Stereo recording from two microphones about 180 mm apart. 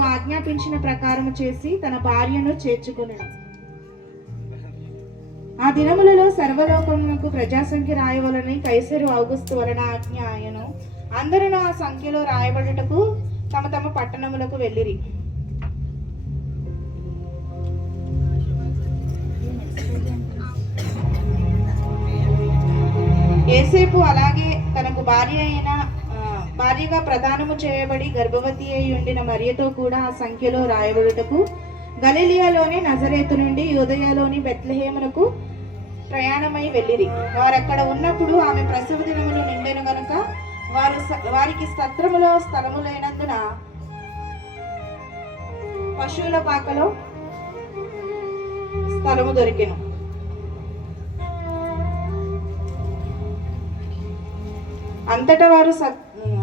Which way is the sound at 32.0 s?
60° right (ahead or behind).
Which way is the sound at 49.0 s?
70° right (ahead or behind).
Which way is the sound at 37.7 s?
75° right (ahead or behind).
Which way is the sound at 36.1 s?
70° right (ahead or behind).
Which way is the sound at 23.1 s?
70° right (ahead or behind).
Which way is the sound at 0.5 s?
65° right (ahead or behind).